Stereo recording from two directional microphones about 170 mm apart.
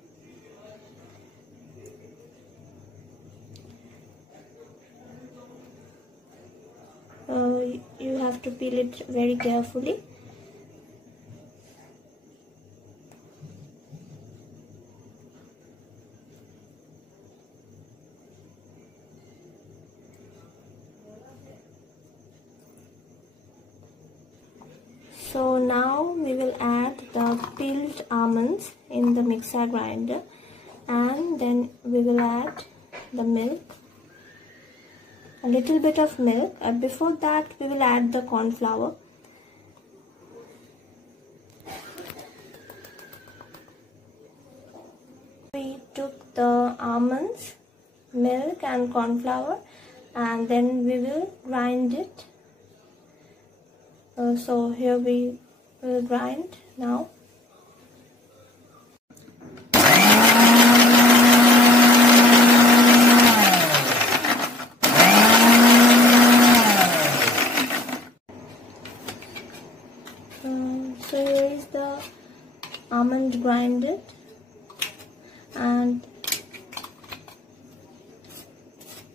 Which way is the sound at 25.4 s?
35° left (ahead or behind).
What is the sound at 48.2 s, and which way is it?
A woman's voice, 5° left (ahead or behind).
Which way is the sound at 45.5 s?
5° left (ahead or behind).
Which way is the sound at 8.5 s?
35° left (ahead or behind).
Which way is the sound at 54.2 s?
Centre (ahead or behind).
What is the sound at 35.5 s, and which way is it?
Speech, 45° left (ahead or behind).